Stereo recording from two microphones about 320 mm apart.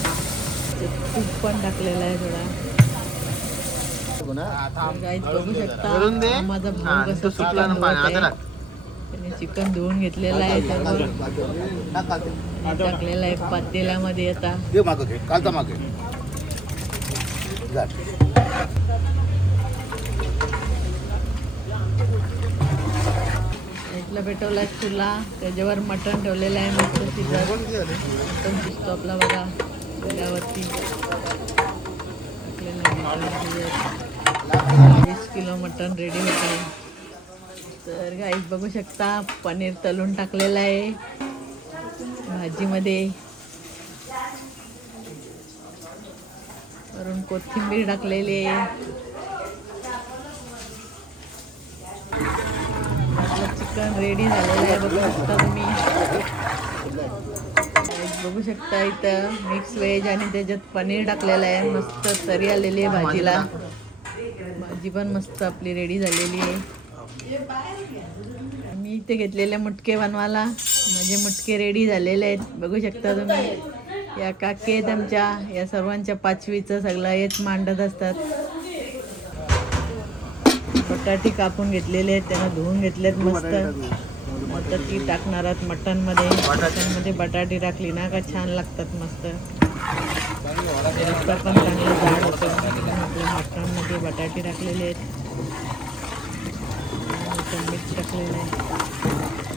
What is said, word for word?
तूप पण टाकलेला आहे थोडा. बघू शकता माझा भाऊ कसं त्याने चिकन धुवून घेतलेलं आहे टाकलेलं आहे पातेल्यामध्ये. आता साईडला पेटवला चुला, त्याच्यावर मटण ठेवलेलं आहे मस्त शिजत. मटण शिजतो आपला बघा चुल्यावरती. वीस किलो मटण रेडी होते. तर गाईस बघू शकता पनीर तळून टाकलेलं आहे भाजीमध्ये. वरून कोथिंबीर टाकलेली आहे. चिकन रेडी झालेलं आहे बघू शकता तुम्ही. बघू शकता इथं मिक्स व्हेज आणि त्याच्यात पनीर टाकलेलं आहे. मस्त तरी आलेली आहे भाजीला. भाजी पण मस्त आपली रेडी झालेली आहे. मी इथे घेतलेले मुटके बनवायला. माझे मुटके रेडी झालेले आहेत बघू शकता तुम्ही. या काकी आहेत आमच्या, या सर्वांच्या पाचवीचं सगळं हेच मांडत असतात. बटाटी कापून घेतलेले आहेत, त्यांना धुवून घेतलेत मस्त. आता ती टाकणार आहात मटनमध्ये. मटनमध्ये बटाटी टाकली ना का छान लागतात मस्त. रस्ता पण चांगलं जाड होतं. मटनमध्ये बटाटी टाकलेले आहेत, मीठ टाकलेलं आहे.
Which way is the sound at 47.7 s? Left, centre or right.
Centre.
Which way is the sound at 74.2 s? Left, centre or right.
Centre.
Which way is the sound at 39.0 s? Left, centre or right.
Centre.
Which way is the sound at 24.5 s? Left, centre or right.
Centre.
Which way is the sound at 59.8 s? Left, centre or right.
Centre.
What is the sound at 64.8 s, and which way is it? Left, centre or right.
A woman's voice, centre.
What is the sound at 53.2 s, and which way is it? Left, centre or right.
Speech, centre.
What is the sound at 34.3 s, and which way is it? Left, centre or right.
Stir, centre.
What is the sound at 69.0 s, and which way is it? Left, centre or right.
A woman's voice, centre.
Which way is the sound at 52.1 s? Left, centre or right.
Right.